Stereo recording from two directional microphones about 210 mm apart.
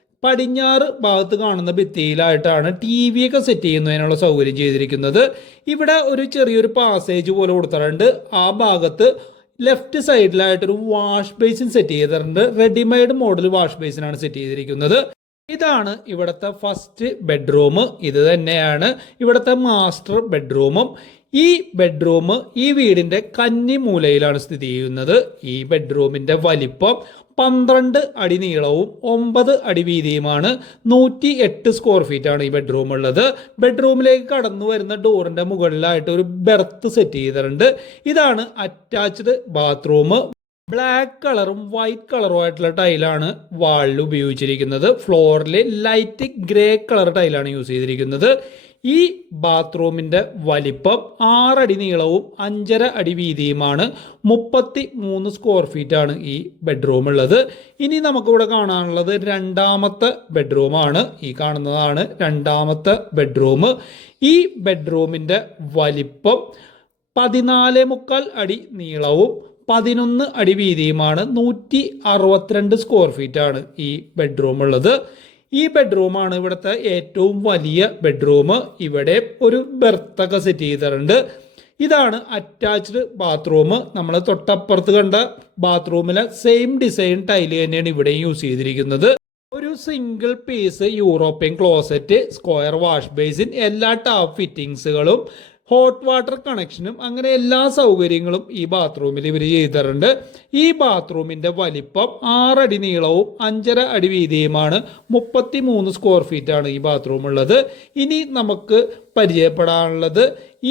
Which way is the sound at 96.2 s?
30° left (ahead or behind).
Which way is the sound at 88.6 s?
30° left (ahead or behind).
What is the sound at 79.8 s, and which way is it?
A man's voice, 30° left (ahead or behind).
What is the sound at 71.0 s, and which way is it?
A man's voice, 30° left (ahead or behind).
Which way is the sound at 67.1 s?
25° left (ahead or behind).